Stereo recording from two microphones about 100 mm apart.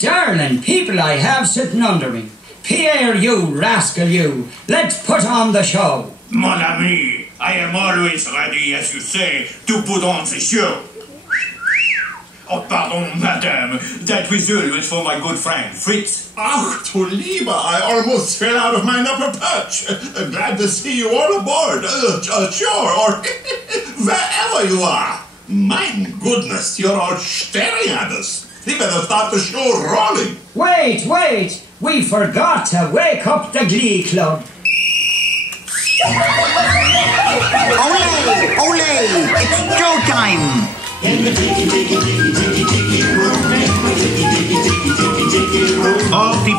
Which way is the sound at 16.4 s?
5° right (ahead or behind).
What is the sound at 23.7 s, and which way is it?
Chuckle, 5° right (ahead or behind).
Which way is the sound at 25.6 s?
Centre (ahead or behind).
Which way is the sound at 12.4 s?
10° left (ahead or behind).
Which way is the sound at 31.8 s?
35° left (ahead or behind).